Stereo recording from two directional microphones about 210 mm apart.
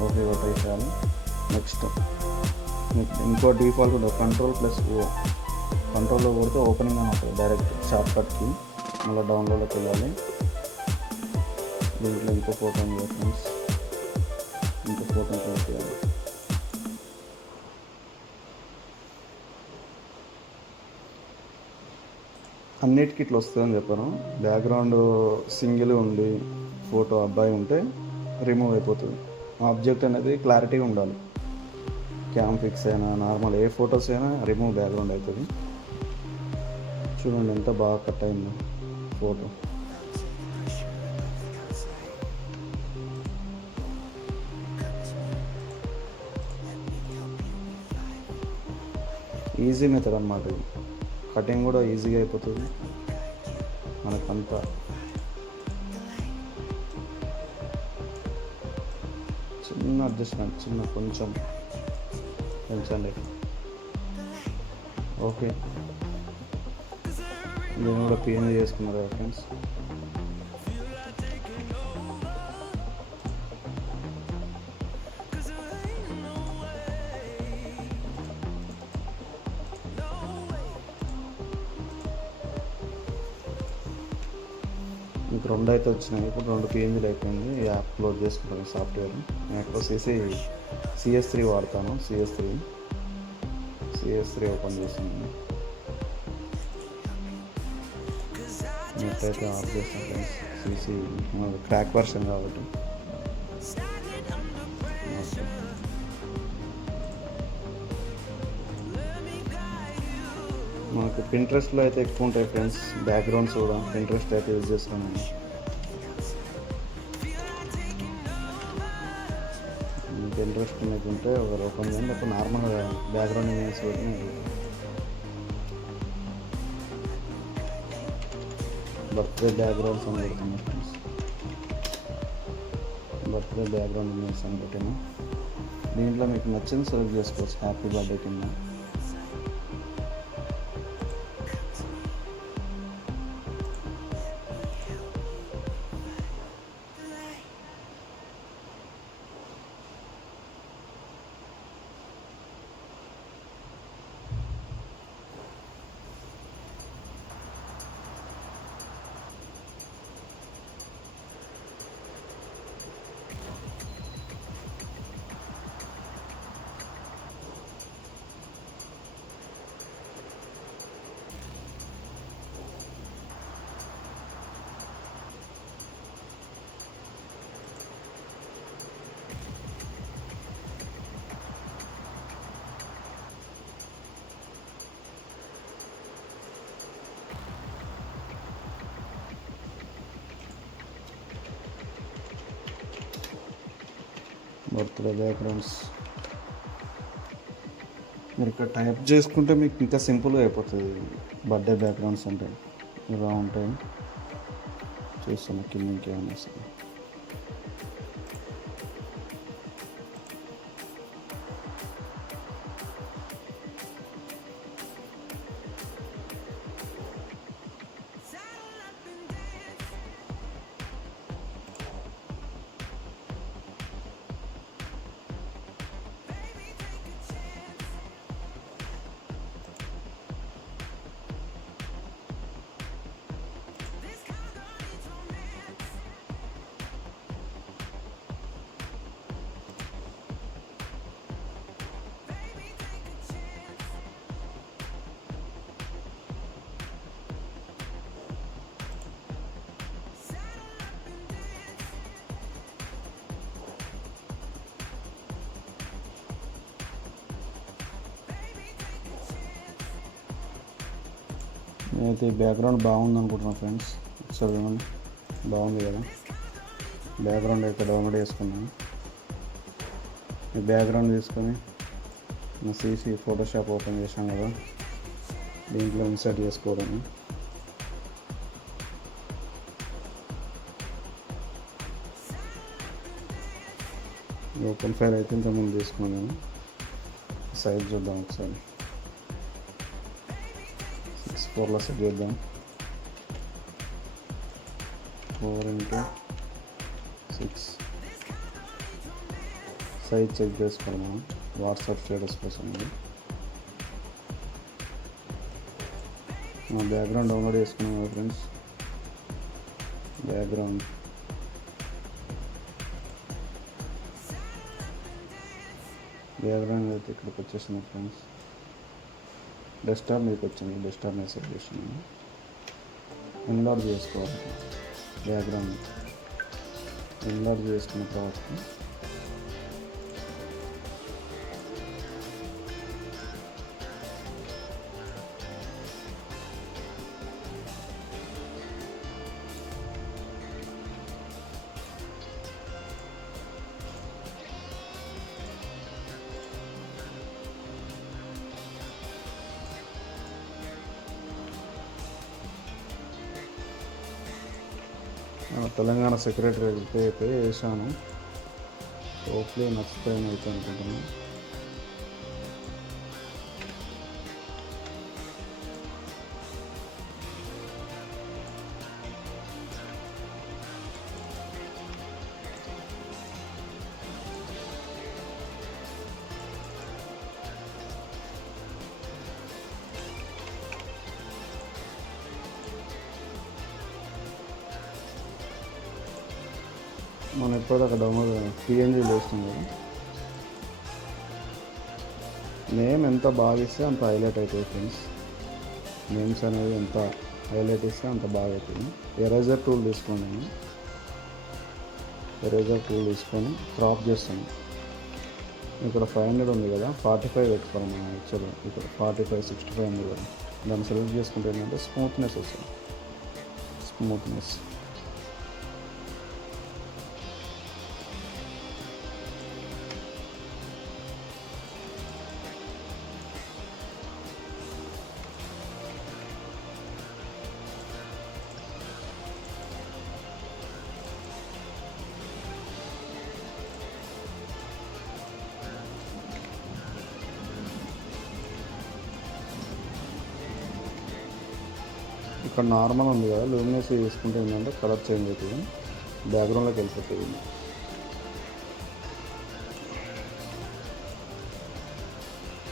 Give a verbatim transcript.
Okay కొట్టేసాను. Next ఇంకో default ఉండదు, control plus ఓ. కంట్రోల్లో కొడితే ఓపెనింగ్ అని ఉంటుంది డైరెక్ట్ షార్ట్ కట్కి. మళ్ళీ డౌన్లోడ్లోకి వెళ్ళాలి. దీంట్లో ఇంకో ఫోటో ఉంది ఫ్రెండ్స్, ఇంకో ఫోటో క్లిక్ చేయాలి. అన్నిటికీ ఇట్లా వస్తుందని చెప్పాను. బ్యాక్గ్రౌండ్ సింగిల్ ఉండి ఫోటో అబ్బాయి ఉంటే రిమూవ్ అయిపోతుంది. ఆబ్జెక్ట్ అనేది క్లారిటీగా ఉండాలి. క్యామ్ ఫిక్స్ అయినా నార్మల్ ఏ ఫొటోస్ అయినా రిమూవ్ బ్యాక్గ్రౌండ్ అవుతుంది. చూడండి ఎంత బాగా కట్ అయిందో ఫోటో. ఈజీ మెథడ్ అన్నమాట ఇది. కటింగ్ కూడా ఈజీగా అయిపోతుంది మనకంతా. చిన్న అడ్జస్ట్మెంట్, చిన్న కొంచెం పెంచండి. ఓకే, దీన్ని కూడా పిఎన్జీ చేసుకున్నారు కదా ఫ్రెండ్స్. ఇంక రెండు అయితే వచ్చినాయి. ఇప్పుడు రెండు పిఎన్జీలు అయిపోయింది. ఈ యాప్ క్లోజ్ చేసుకుంటాను సాఫ్ట్వేర్. నేను ఎక్కువ సిసి సిఎస్ త్రీ వాడతాను. CS three CS three open చేసింది. నెట్ అయితే ఆఫ్ చేస్తాను ఫ్రెండ్స్. సిసి క్రాక్ వర్షన్ కాబట్టి. మనకు పింట్రెస్ట్లో అయితే ఎక్కువ ఉంటాయి ఫ్రెండ్స్ బ్యాక్గ్రౌండ్స్ కూడా. పింట్రెస్ట్ అయితే యూజ్ చేస్తాను నేను. పింట్రెస్ట్ మీకు ఉంటే ఒక ఓపెన్ చేయండి. ఒక నార్మల్గా బ్యాక్గ్రౌండ్ ఇమేజ్ పెట్టి బర్త్డే బ్యాక్గ్రౌండ్స్ అని పెడుతున్నాను ఫ్రెండ్స్. బర్త్డే బ్యాక్గ్రౌండ్ ఇమేజ్ అని పెట్టాను. దీంట్లో మీకు నచ్చింది సెలెక్ట్ చేసుకోవచ్చు. హ్యాపీ బర్త్డే కింద బర్త్డే బ్యాక్గ్రౌండ్స్ మీరు ఇక్కడ టైప్ చేసుకుంటే మీకు ఇంకా సింపుల్గా అయిపోతుంది. బర్త్డే బ్యాక్గ్రౌండ్స్ అంటే ఇలా ఉంటాయి. చూస్తాను కింద ఇంకేమైనా వస్తుంది. అయితే బ్యాక్గ్రౌండ్ బాగుంది అనుకుంటున్నాను ఫ్రెండ్స్. ఒకసారి చూడండి, బాగుంది కదా. బ్యాక్గ్రౌండ్ అయితే డౌన్లోడ్ చేసుకున్నాను. ఈ బ్యాక్గ్రౌండ్ తీసుకొని నా సీసీ ఫోటోషాప్ ఓపెన్ చేసాం కదా, దీంట్లో ఇన్సర్ట్ చేసుకోవడం. ఓపెన్ ఫైల్ అయితే ఇంతకుముందు తీసుకున్నాను. సైజ్ చూద్దాం ఒకసారి. సిక్స్ ఫోర్లో సెట్ చేద్దాం. Four into six size check చేసుకున్నాం వాట్సాప్ స్టేటస్ కోసం. బ్యాక్గ్రౌండ్ డౌన్లోడ్ చేసుకున్నాం కదా ఫ్రెండ్స్. బ్యాక్గ్రౌండ్ బ్యాక్గ్రౌండ్ అయితే ఇక్కడికి వచ్చేసింది ఫ్రెండ్స్. డెస్క్టాప్ మీకు వచ్చింది. డెస్క్టాప్ మీద సెట్ చేస్తున్నాను. ఇన్లాడ్ చేసుకోవాలి. బ్యాక్గ్రౌండ్ ఇన్లాడ్ చేసుకున్న తర్వాత తెలంగాణ సెక్రటరీ అయితే వేసాను. హోప్లీ నచ్చిపోయిన అయితే అనుకుంటున్నాను. మనం ఎప్పటిదాకా డౌన్లోడ్ పిఎన్జీ చేస్తాం కదా, నేమ్ ఎంత బాగా ఇస్తే అంత హైలైట్ అవుతుంది ఫ్రెండ్స్. నేమ్స్ అనేది ఎంత హైలైట్ ఇస్తే అంత బాగా అవుతుంది. ఎరేజర్ టూల్ తీసుకోండి. నేను ఎరేజర్ టూల్ తీసుకొని క్రాప్ చేస్తాను. ఇక్కడ ఫైవ్ హండ్రెడ్ ఉంది కదా, ఫార్టీ ఫైవ్ పెట్టుకోవాలి మనం. యాక్చువల్గా ఇక్కడ ఫార్టీ ఫైవ్ సిక్స్టీ ఫైవ్ ఉంది కదా, దాన్ని సెలెక్ట్ చేసుకుంటే ఏంటంటే స్మూత్నెస్ వస్తుంది. స్మూత్నెస్ ఇక్కడ నార్మల్ ఉంది కదా, లూమినెస్ తీసుకుంటే ఏంటంటే కలర్ చేంజ్ అవుతుంది, బ్యాక్గ్రౌండ్లోకి వెళ్ళిపోతుంది.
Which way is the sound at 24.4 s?
50° right (ahead or behind).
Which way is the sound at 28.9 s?
45° right (ahead or behind).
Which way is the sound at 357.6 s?
45° right (ahead or behind).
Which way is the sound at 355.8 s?
50° right (ahead or behind).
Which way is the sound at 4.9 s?
Centre (ahead or behind).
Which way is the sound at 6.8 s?
Centre (ahead or behind).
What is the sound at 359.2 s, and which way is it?
Speech, centre (ahead or behind).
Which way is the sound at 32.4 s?
45° right (ahead or behind).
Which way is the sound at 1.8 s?
Centre (ahead or behind).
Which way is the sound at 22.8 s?
45° right (ahead or behind).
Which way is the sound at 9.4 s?
Centre (ahead or behind).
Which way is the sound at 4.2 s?
50° right (ahead or behind).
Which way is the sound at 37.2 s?
50° right (ahead or behind).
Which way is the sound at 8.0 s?
Centre (ahead or behind).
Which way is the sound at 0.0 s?
Centre (ahead or behind).